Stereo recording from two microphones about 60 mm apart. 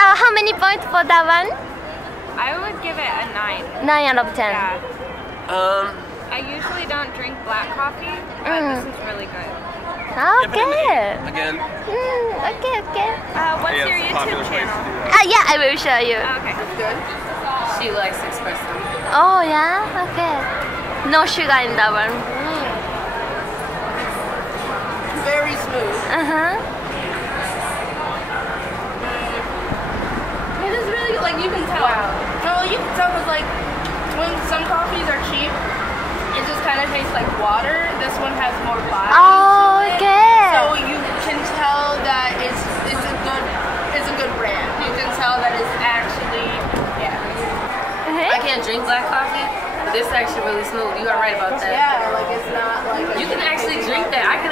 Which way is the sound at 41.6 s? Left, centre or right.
Centre.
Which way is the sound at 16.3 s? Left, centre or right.
Left.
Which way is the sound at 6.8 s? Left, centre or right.
Left.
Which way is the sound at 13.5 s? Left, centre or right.
Left.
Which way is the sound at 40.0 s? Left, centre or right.
Centre.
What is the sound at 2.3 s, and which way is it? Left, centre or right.
Speech, left.